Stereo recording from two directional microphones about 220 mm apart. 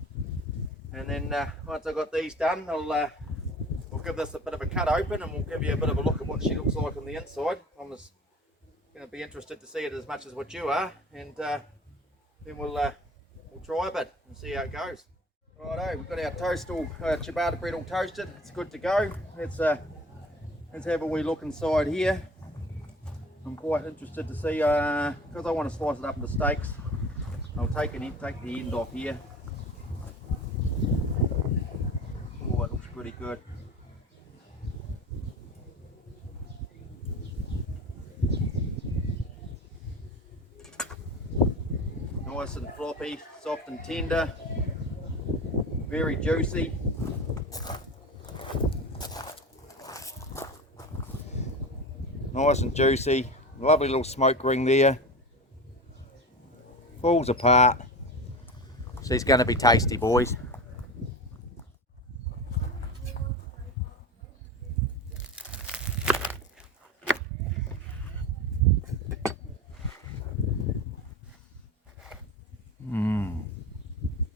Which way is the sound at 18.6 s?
Centre (ahead or behind).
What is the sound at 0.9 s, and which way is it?
Speech, centre (ahead or behind).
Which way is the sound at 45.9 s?
5° left (ahead or behind).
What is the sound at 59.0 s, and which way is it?
Speech, 15° left (ahead or behind).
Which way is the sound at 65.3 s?
5° right (ahead or behind).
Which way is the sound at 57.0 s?
30° left (ahead or behind).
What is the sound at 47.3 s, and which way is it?
Biting, 15° left (ahead or behind).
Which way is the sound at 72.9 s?
10° left (ahead or behind).